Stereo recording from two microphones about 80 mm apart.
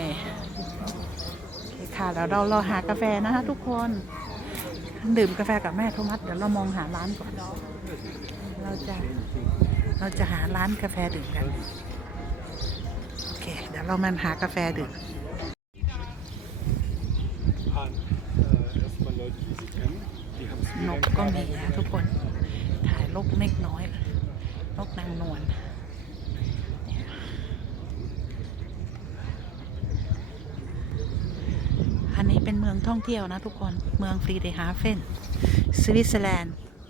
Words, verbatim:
ค่ะเดี๋ยวเรารอหากาแฟนะคะทุกคนดื่มกาแฟกับแม่โทมัสเดี๋ยวเรามองหาร้านก่อนเราจะเราจะหาร้านกาแฟดื่มกันโอเคเดี๋ยวเรามาหากาแฟดื่มนกก็มีนะทุกคนถ่ายนกเล็กน้อยนกนางนวลอันนี้เป็นเมืองท่องเที่ยวนะทุกคนเมืองฟรีเดฮาเฟนสวิตเซอร์แลนด์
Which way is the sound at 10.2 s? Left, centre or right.
Right.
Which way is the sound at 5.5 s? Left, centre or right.
Right.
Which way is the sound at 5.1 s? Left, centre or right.
Centre.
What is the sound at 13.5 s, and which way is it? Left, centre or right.
Bird, centre.